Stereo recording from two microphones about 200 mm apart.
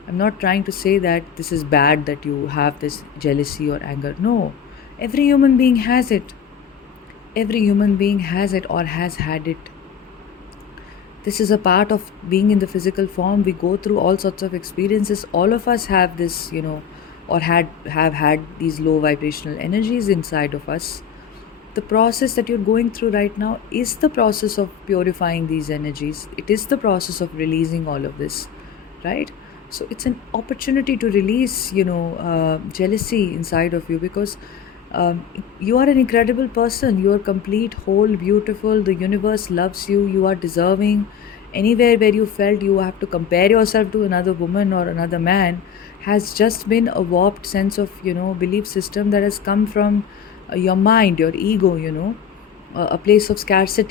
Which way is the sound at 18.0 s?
50° left (ahead or behind).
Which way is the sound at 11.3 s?
50° left (ahead or behind).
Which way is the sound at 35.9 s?
50° left (ahead or behind).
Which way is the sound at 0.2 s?
50° left (ahead or behind).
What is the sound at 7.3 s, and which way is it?
Speech, 50° left (ahead or behind).